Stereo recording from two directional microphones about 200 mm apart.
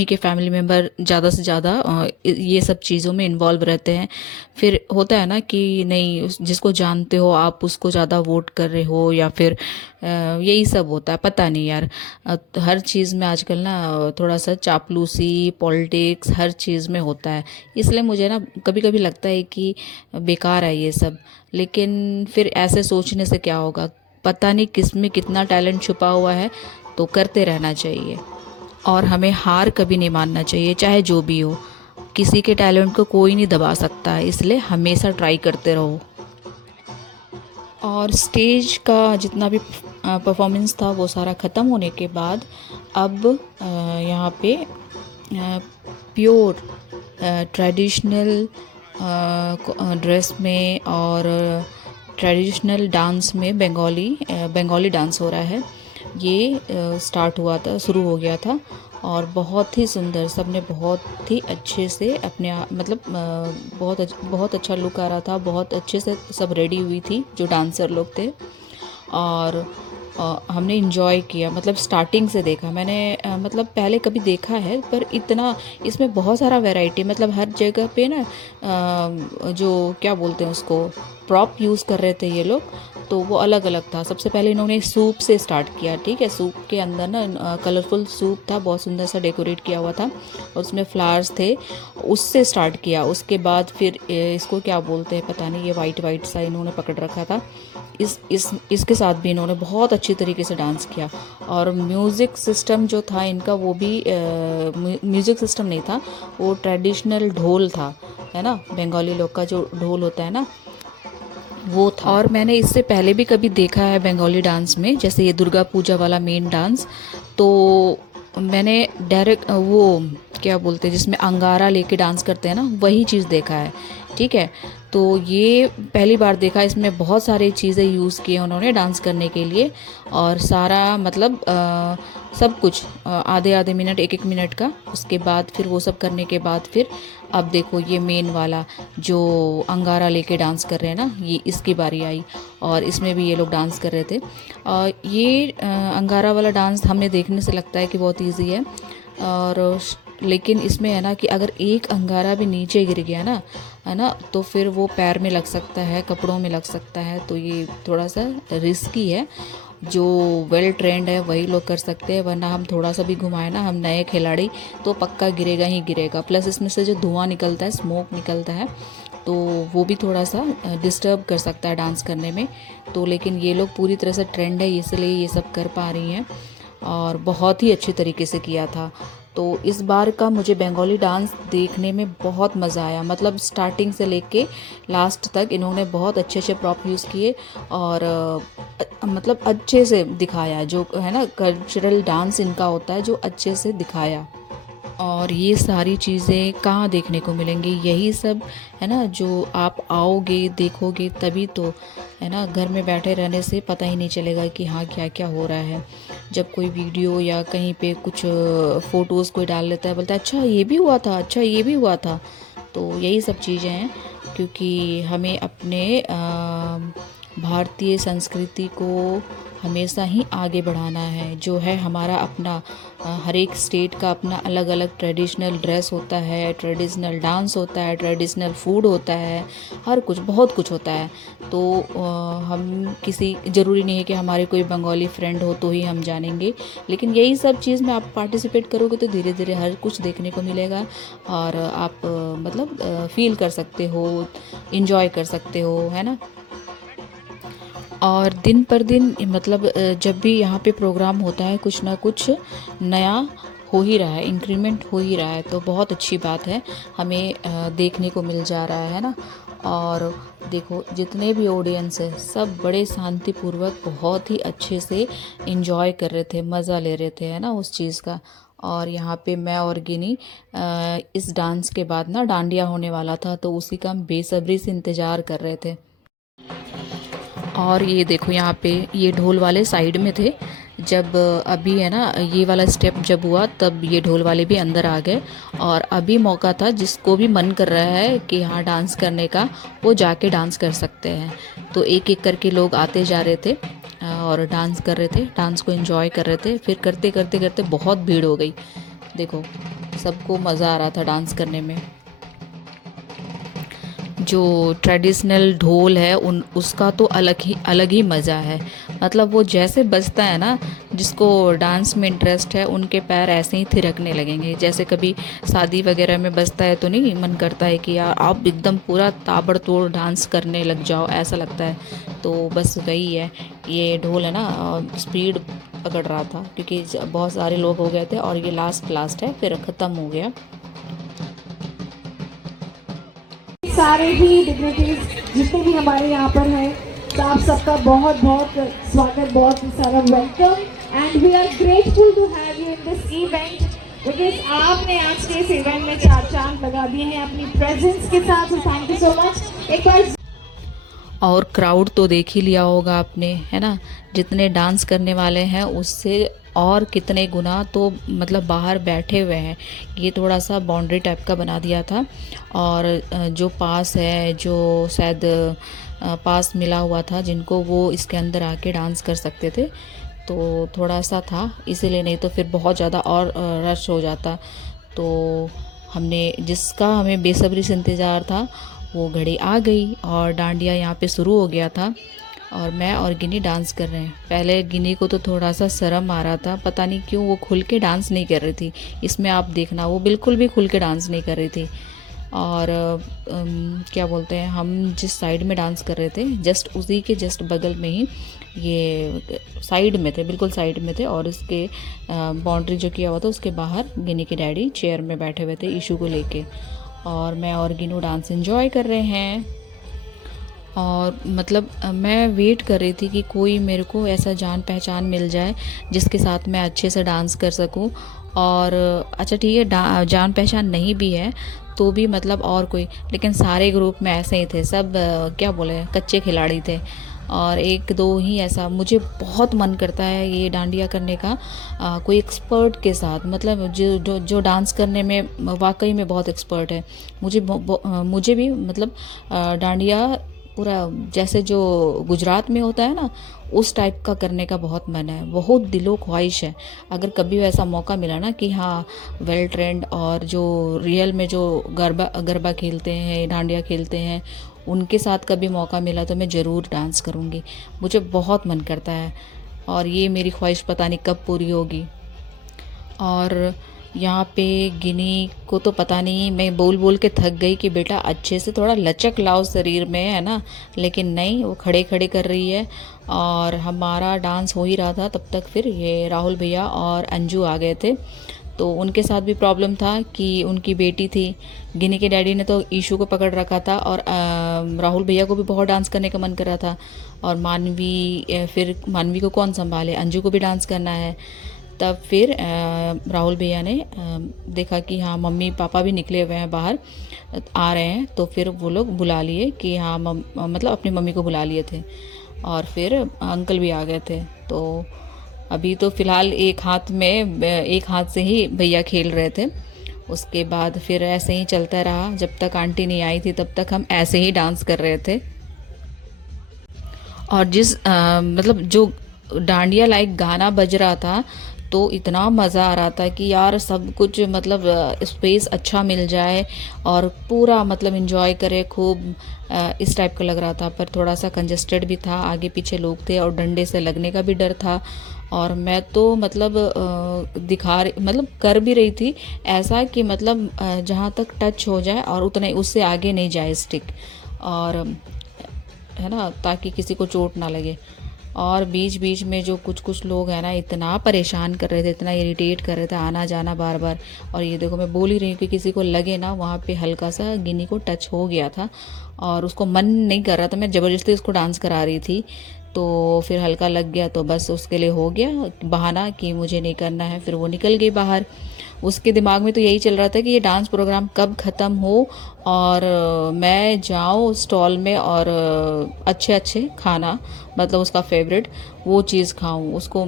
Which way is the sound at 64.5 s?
25° left (ahead or behind).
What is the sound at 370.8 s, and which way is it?
A woman's voice, 30° left (ahead or behind).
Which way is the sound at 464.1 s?
35° left (ahead or behind).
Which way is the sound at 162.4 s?
35° left (ahead or behind).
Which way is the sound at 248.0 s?
45° left (ahead or behind).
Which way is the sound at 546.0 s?
30° left (ahead or behind).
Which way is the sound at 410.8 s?
40° left (ahead or behind).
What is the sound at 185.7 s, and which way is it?
A woman's voice, 30° left (ahead or behind).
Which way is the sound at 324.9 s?
25° left (ahead or behind).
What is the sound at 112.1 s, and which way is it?
A woman's voice, 40° left (ahead or behind).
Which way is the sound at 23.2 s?
40° left (ahead or behind).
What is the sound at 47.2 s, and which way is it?
Speech, 35° left (ahead or behind).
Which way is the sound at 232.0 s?
30° left (ahead or behind).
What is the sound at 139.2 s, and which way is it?
Speech, 35° left (ahead or behind).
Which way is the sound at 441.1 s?
30° left (ahead or behind).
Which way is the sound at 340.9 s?
50° left (ahead or behind).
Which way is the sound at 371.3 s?
30° left (ahead or behind).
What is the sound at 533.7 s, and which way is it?
Speech, 35° left (ahead or behind).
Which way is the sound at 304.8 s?
45° left (ahead or behind).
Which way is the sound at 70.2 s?
30° left (ahead or behind).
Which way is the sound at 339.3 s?
35° left (ahead or behind).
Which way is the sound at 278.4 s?
45° left (ahead or behind).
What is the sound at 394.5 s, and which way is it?
A woman's voice, 35° left (ahead or behind).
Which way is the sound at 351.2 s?
40° left (ahead or behind).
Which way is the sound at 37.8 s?
35° left (ahead or behind).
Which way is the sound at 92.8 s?
35° left (ahead or behind).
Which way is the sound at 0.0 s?
45° left (ahead or behind).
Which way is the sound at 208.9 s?
30° left (ahead or behind).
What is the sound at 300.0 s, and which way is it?
Speech, 35° left (ahead or behind).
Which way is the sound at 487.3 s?
30° left (ahead or behind).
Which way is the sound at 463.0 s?
40° left (ahead or behind).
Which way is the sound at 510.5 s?
35° left (ahead or behind).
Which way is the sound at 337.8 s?
15° left (ahead or behind).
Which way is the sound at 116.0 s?
40° left (ahead or behind).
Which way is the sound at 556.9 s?
30° left (ahead or behind).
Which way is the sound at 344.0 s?
40° right (ahead or behind).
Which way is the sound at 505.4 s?
30° left (ahead or behind).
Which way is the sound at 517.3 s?
45° left (ahead or behind).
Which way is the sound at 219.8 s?
35° left (ahead or behind).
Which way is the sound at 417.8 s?
35° left (ahead or behind).